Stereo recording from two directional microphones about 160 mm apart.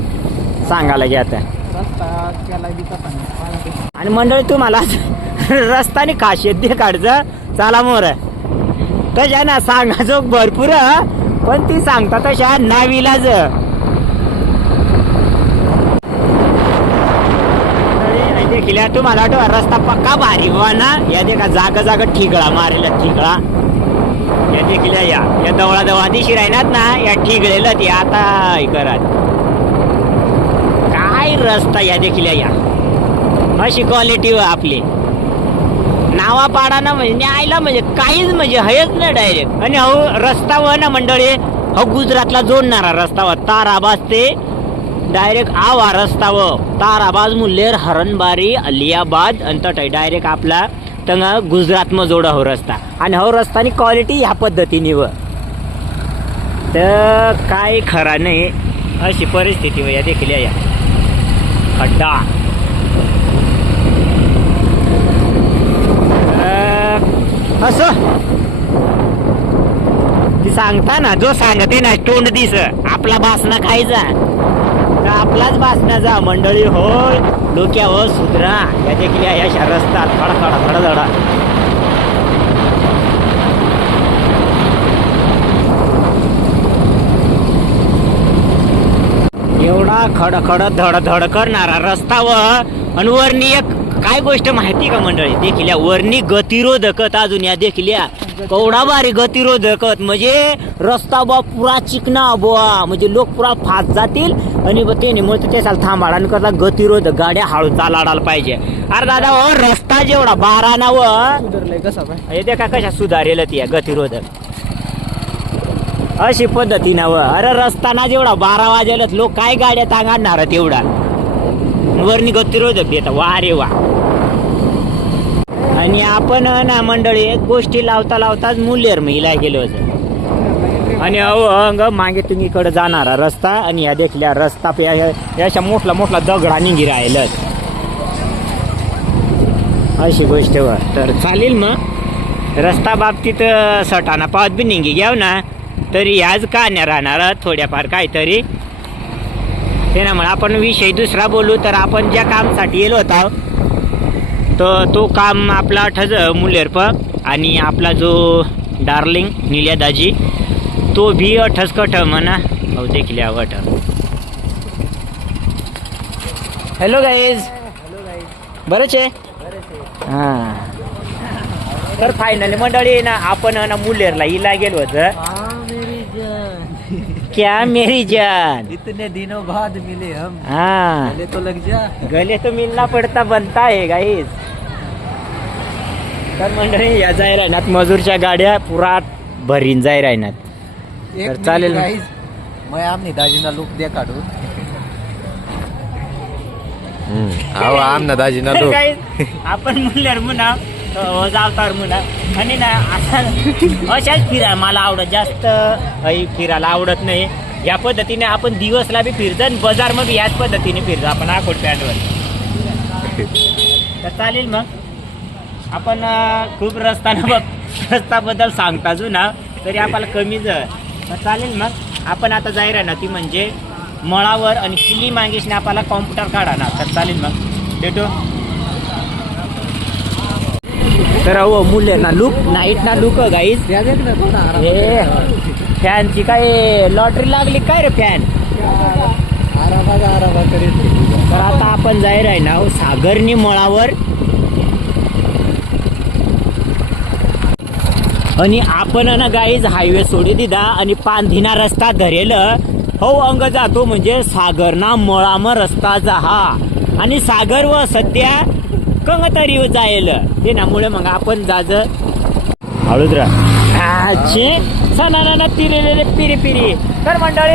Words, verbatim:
सांगायला घ्या आता रस्ता केला दिसत. आणि मंडळी तुम्हाला रस्ताने खासियत दे काढचं. चला मोर तशा ना सांगायचो भरपूर, पण ती सांगता तशा नाविलाज. देखील तुम्हाला वाटतं रस्ता पक्का भारी बा ना. या देखा जागा जागा ठिगळा मारेला ठिगळा. या देखील या या दवळा दवळा दिशी राहणार ना या ठिगळेला ती आता हे करत काय रस्ता. या देखील या अशी क्वालिटी आपली नावा पाडा ना म्हणजे आयला म्हणजे काहीच म्हणजे हेच ना डायरेक्ट. आणि हो रस्ता व ना मंडळी हो गुजरातला जोडणारा रस्ता व ताराबाज ते डायरेक्ट आवा रस्ता व ताराबाज मुल्लेर हरणबारी अलियाबाद अंतट डायरेक्ट आपला तंग गुजरात म जोडा हो रस्ता. आणि हो रस्तानी क्वालिटी ह्या पद्धतीने व तर काय खरा नाही अशी परिस्थिती व या देखील या खड्डा. असं ती सांगता ना जो सांगते ना तोंड दिस आपला भासना खायचा तर आपलाच भासना जा मंडळी. होय डोक्या हो सुधरा. या देखील या रस्ता थोडा थोडा थोडा थोडा एवढा खडखड धडधड करणारा रस्ता व आणि वरणी एक काय गोष्ट माहिती का मंडळी देखील वरणी गतिरोधकत अजून या देखील केवढा भारी गतिरोधकत. म्हणजे रस्ता बा पुरा चिकना बुवा म्हणजे लोक पुरा फास्ट जातील आणि त्याने मग ते साल थांबाडा करता गतिरोधक गाड्या हळू चालाडायला पाहिजे. अरे दादा हो रस्ता जेवढा बारा ना व सुधारलाय कसा हे देखा कशा सुधारेल ती गतिरोधक अशी पद्धती ना व. अरे रस्ता ना जेवढा बारा वाजेला लोक काय गाड्या तांगाडणार तेवढा वरणी गतिरोधक देता वा रे वा. आणि आपण ना मंडळी एक गोष्टी लावता लावताच मुल्लेर महिला गेलो होतो. आणि अंग मागे तुम्ही इकडे जाणारा रस्ता आणि या देखल्या रस्ता अशा मोठला मोठला दगडा निघी राहिलं अशी गोष्ट व. तर चालेल मग रस्ता बाबतीत सटाना पावत बी निघी घ्याव ना तरी आज का नाही राहणार थोड्याफार काहीतरी ते ना. मग आपण विषय दुसरा बोलू तर आपण ज्या कामसाठी गेलो होता तर तो काम आपला ठज मुल्लेरप आणि आपला जो डार्लिंग निल्या दाजी तो भी ठसकट म्हणा हो देखील आवट. हॅलो गाईज बरंच आहे हां. तर फायनली मंडळी ना आपण ना मुल्लेरला इला गेलो होतं. क्या मेरी जान इतने दिनों बाद मिले हम. हाँ गले तो लग जा. गले तो मिलना पड़ता बनता है गाइस. तर मंडळी या जाय राहणार मजूरच्या गाड्या पुरा भरीन जाय राहणार. तर चालेल मैं आमने दाजीना लुक दे काढू. आओ आमना दाजीना लुक आपण मुल्लेर म्हणा जावतार म्हणा. आणि ना असं अशाच फिरायला मला आवडत जास्त फिरायला आवडत नाही. या पद्धतीने आपण दिवसला बी फिरतो आणि बाजार मध्ये याच पद्धतीने फिरतो आपण आकोट पॅटवर. तर चालेल मग आपण खूप रस्ता रस्ताबद्दल सांगताच ना तरी आपल्याला कमीच. तर चालेल मग आपण आता जाय ना ती म्हणजे मळावर आणि किल्ली मागेशने आपल्याला कॉम्प्युटर काढा ना. तर चालेल मग भेटू. तर अहो मुल्लेर ना लुक नाईट ना लुक गाईज फॅनची काय लॉटरी लागली काय रे फॅन. तर आता आपण जाय राही ना सागरनी मळावर आणि आपण ना गाईज हायवे सोडी दिदा आणि पांधिना रस्ता धरेल हो अंग जातो म्हणजे सागरना मळाम रस्ता जा हा. आणि सागर व सध्या कंग तरी जायल ते नामुळे मग आपण जाज हळूद्रा सणा पिरी पिरी पिरी. तर मंडळी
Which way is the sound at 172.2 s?
15° left (ahead or behind).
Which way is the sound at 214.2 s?
20° left (ahead or behind).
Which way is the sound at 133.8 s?
25° right (ahead or behind).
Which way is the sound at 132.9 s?
25° right (ahead or behind).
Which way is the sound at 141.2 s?
40° right (ahead or behind).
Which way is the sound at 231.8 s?
25° left (ahead or behind).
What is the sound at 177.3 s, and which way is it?
Speech, centre (ahead or behind).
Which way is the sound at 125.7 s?
25° right (ahead or behind).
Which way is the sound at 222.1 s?
15° left (ahead or behind).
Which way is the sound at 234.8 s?
20° left (ahead or behind).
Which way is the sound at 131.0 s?
5° right (ahead or behind).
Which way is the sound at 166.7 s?
15° right (ahead or behind).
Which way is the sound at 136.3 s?
15° right (ahead or behind).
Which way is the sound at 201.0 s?
15° left (ahead or behind).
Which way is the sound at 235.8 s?
5° left (ahead or behind).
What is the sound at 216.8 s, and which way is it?
Speech, 10° left (ahead or behind).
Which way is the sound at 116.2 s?
15° right (ahead or behind).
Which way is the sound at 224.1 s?
10° left (ahead or behind).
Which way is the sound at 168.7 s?
30° right (ahead or behind).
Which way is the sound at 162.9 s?
Centre (ahead or behind).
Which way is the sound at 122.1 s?
20° right (ahead or behind).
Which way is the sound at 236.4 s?
25° left (ahead or behind).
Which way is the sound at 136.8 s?
40° right (ahead or behind).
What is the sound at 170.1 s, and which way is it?
Speech, 15° right (ahead or behind).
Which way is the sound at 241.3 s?
35° left (ahead or behind).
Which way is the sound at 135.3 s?
10° right (ahead or behind).